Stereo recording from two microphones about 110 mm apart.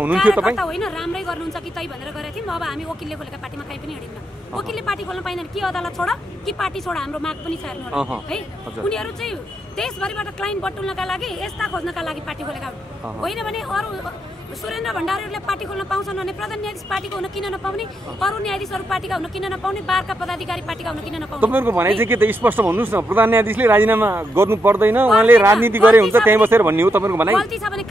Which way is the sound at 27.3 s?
Centre (ahead or behind).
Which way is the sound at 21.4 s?
15° right (ahead or behind).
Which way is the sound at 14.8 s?
Centre (ahead or behind).